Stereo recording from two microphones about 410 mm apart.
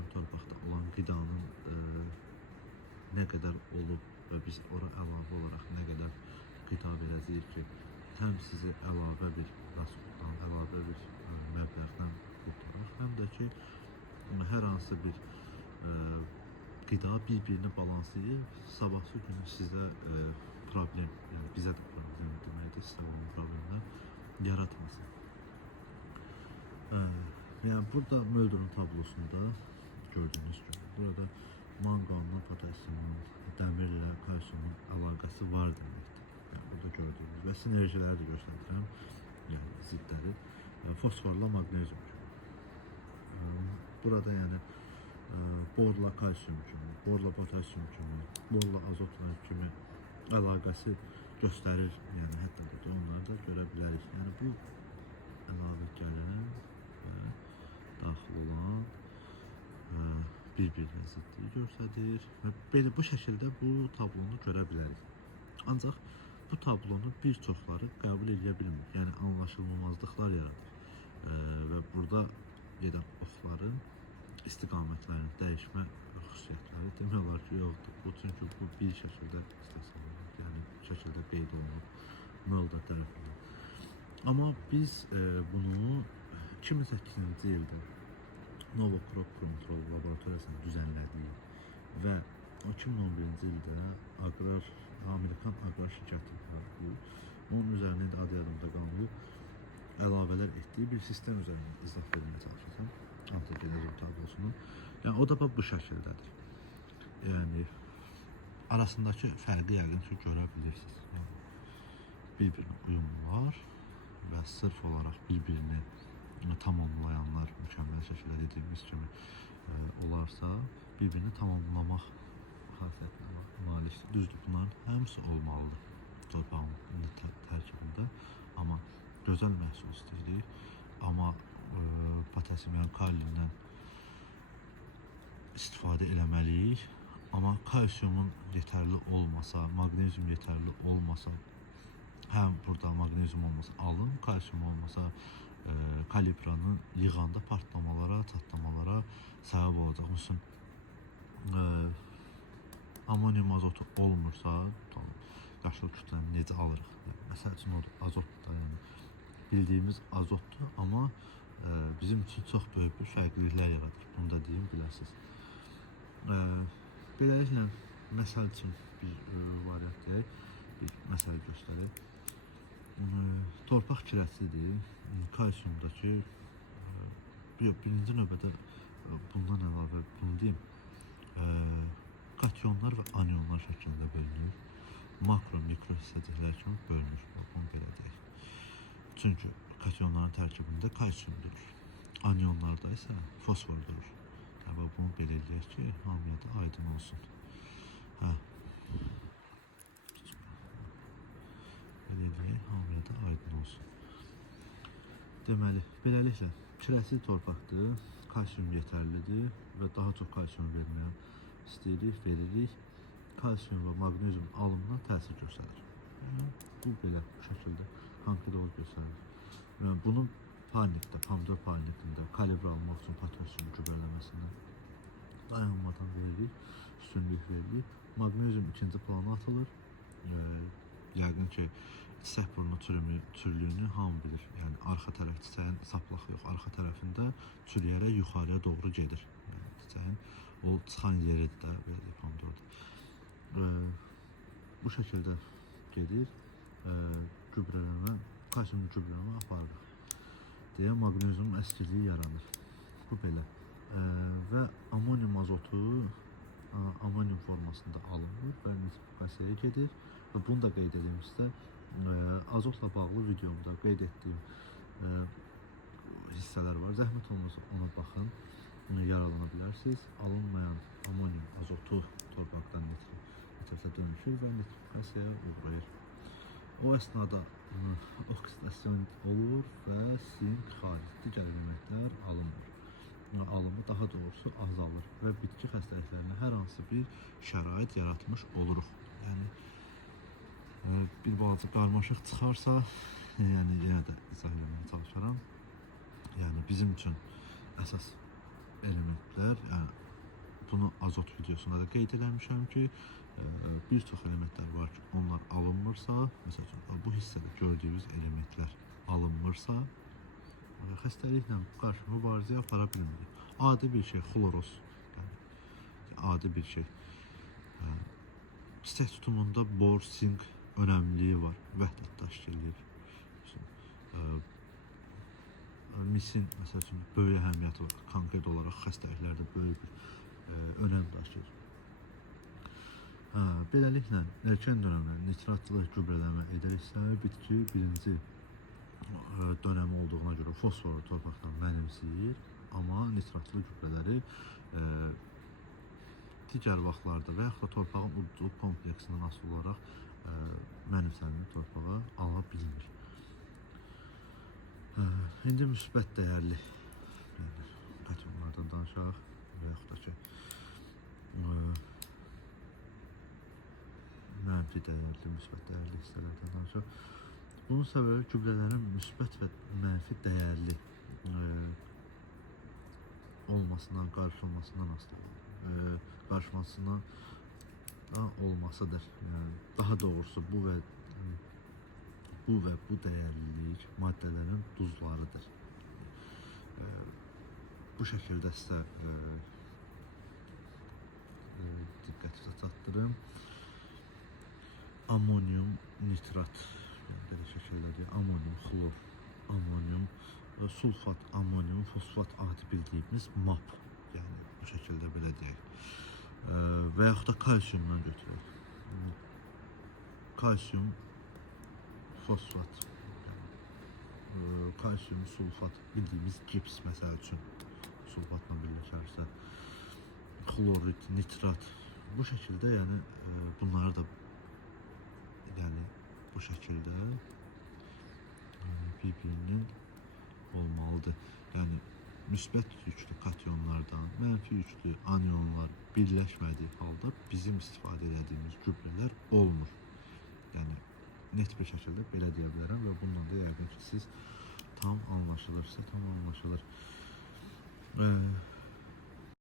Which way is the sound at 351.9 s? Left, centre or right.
Left.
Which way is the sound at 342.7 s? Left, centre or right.
Left.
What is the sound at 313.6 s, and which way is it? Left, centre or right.
Speech, centre.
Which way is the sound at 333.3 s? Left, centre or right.
Left.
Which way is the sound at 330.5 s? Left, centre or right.
Left.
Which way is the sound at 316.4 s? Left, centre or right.
Centre.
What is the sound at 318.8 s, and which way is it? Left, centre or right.
Speech, centre.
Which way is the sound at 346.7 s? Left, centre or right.
Left.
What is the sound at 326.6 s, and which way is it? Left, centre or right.
Speech, centre.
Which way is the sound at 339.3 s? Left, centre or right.
Left.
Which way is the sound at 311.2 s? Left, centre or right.
Left.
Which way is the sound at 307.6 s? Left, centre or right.
Centre.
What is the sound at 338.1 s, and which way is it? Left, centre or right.
A man's voice, left.